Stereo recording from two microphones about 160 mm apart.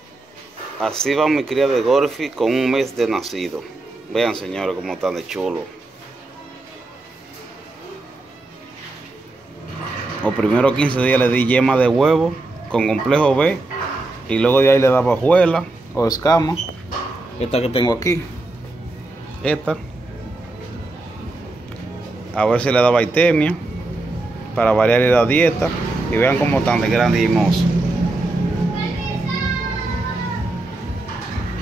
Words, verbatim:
Así va mi cría de Gorfi con un mes de nacido. Vean, señores, cómo están de chulo. Los primeros quince días le di yema de huevo con complejo B. Y luego de ahí le daba hojuela o escama. Esta que tengo aquí. Esta. A ver si le daba itemia. Para variar la dieta. Y vean cómo están de grandes y hermosos.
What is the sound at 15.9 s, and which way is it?
Speech, 20° left (ahead or behind).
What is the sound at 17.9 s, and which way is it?
Speech, 20° left (ahead or behind).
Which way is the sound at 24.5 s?
10° left (ahead or behind).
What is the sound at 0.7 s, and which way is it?
Speech, 5° left (ahead or behind).